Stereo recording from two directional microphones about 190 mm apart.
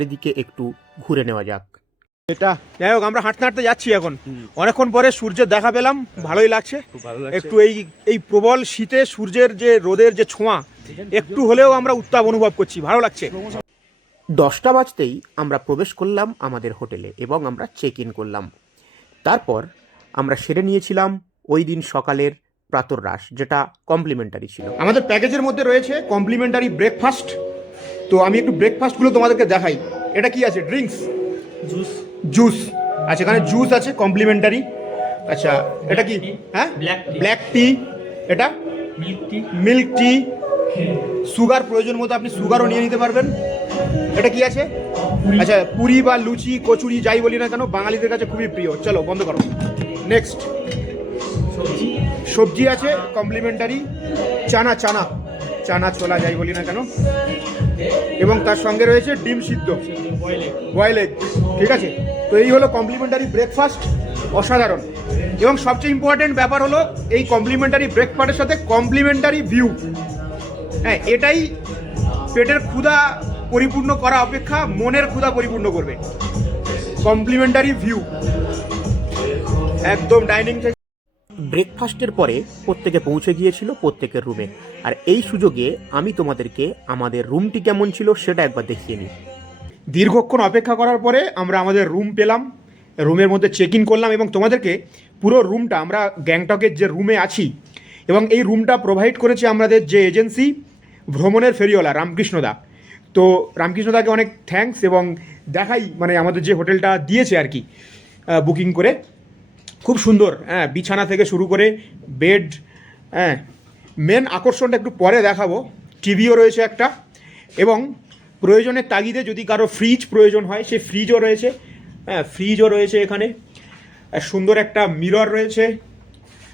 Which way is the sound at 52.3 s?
10° right (ahead or behind).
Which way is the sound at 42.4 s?
Centre (ahead or behind).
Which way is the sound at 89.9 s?
Centre (ahead or behind).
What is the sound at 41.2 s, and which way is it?
A man's voice, centre (ahead or behind).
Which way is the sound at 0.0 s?
30° right (ahead or behind).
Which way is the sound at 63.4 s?
20° right (ahead or behind).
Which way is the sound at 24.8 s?
Centre (ahead or behind).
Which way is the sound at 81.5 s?
25° right (ahead or behind).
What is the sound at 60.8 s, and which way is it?
Speech, 10° right (ahead or behind).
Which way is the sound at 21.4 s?
20° right (ahead or behind).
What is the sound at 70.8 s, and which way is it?
A man's voice, 5° right (ahead or behind).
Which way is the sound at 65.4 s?
Centre (ahead or behind).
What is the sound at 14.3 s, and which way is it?
Speech, 25° right (ahead or behind).